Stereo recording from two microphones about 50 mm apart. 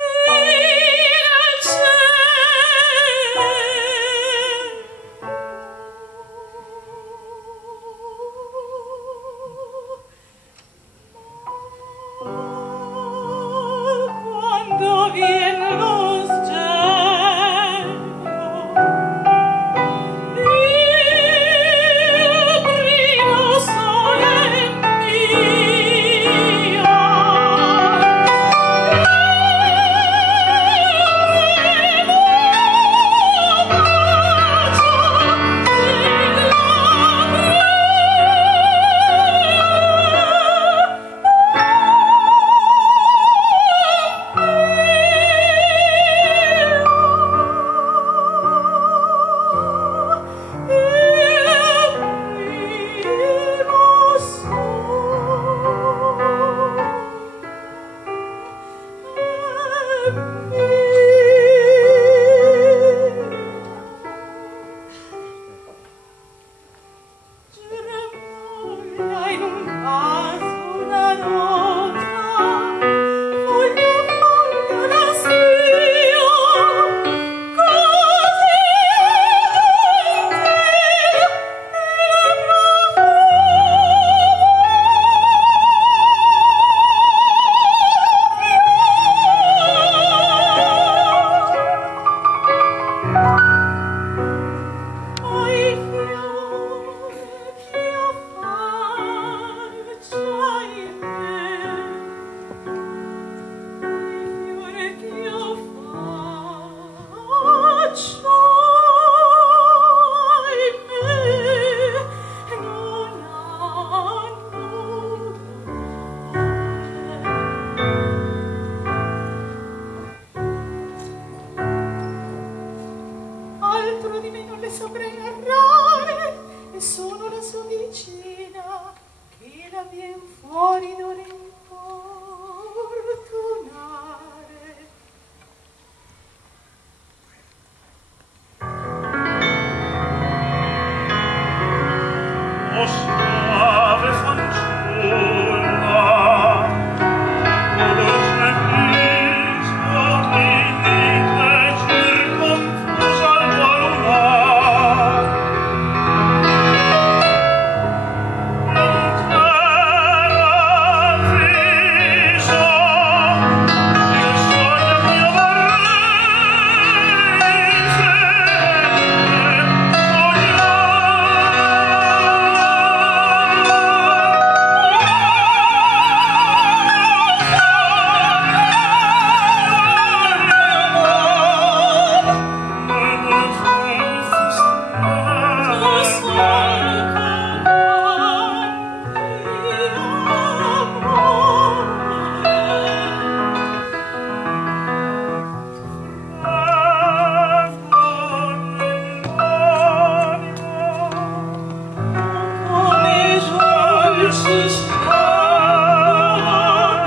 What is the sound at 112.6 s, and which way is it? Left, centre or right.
Music, centre.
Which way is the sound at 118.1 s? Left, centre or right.
Centre.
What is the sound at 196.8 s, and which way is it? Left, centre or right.
Music, centre.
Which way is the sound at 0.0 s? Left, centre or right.
Right.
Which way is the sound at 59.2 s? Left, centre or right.
Right.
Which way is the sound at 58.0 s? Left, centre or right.
Centre.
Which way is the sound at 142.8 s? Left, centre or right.
Right.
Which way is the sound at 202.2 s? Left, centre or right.
Right.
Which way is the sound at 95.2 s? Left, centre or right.
Right.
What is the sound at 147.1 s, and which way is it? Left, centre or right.
Music, right.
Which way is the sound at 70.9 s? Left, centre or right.
Right.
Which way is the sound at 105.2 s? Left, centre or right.
Right.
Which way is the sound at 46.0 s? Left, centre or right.
Right.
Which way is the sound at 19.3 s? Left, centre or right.
Centre.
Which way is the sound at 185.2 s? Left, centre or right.
Centre.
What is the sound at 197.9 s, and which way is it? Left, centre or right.
Music, right.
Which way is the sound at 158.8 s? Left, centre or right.
Right.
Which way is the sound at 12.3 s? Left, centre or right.
Right.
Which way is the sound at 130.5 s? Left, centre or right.
Right.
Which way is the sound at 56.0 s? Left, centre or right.
Right.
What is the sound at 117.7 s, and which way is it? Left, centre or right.
Music, right.